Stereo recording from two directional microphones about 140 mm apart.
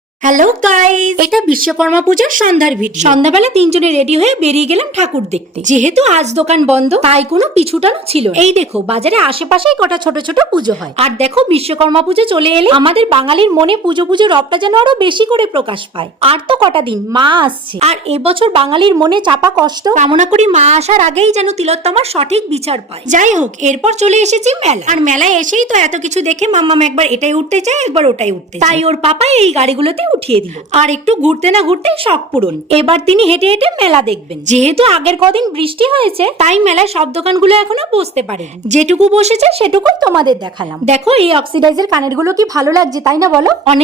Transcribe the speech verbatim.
Hello guys, এটা বিশ্বকর্মা পূজার সন্ধ্যার ভিডিও। সন্ধ্যাবেলা তিনজনে রেডি হয়ে বেরিয়ে গেলাম ঠাকুর দেখতে। যেহেতু আজ দোকান বন্ধ, তাই কোনো পিছুটানো ছিল। এই দেখো, বাজারে আশেপাশেই কটা ছোট ছোট পুজো হয়। আর দেখো, বিশ্বকর্মা পুজো চলে এলে আমাদের বাঙালির মনে পুজো পুজো রবটা যেন আরো বেশি করে প্রকাশ পায়। আর তো কটা দিন, মা আসছে। আর এবছর বাঙালির মনে চাপা কষ্ট কামনা করি মা আসার আগেই যেন তিলোত্তমার সঠিক বিচার পায়। যাই হোক, এরপর চলে এসেছি মেলা। আর মেলায় এসেই তো এত কিছু দেখে মাম্মাম একবার এটাই উঠতে চায়, একবার ওটাই উঠতে চায়। তাই ওর পাপা এই গাড়িগুলোতে উঠিয়ে দিল। আর একটু ঘুরতে না ঘুরতে শখ পূরণ। এবার তিনি হেঁটে হেঁটে মেলা দেখবেন। যেহেতু আগের কদিন বৃষ্টি হয়েছে, তাই মেলায় সব দোকানগুলো এখনো বসতে পারে। যেটুকু বসেছে সেটুকুই তোমাদের দেখালাম। দেখো, এই অক্সিডাইজের কানের গুলো কি ভালো লাগছে, তাই না বলো? অনেক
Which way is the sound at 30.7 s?
55° right (ahead or behind).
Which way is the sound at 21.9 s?
45° right (ahead or behind).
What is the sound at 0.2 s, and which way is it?
A woman's voice, 65° right (ahead or behind).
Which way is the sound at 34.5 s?
50° right (ahead or behind).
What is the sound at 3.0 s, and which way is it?
A woman's voice, 55° right (ahead or behind).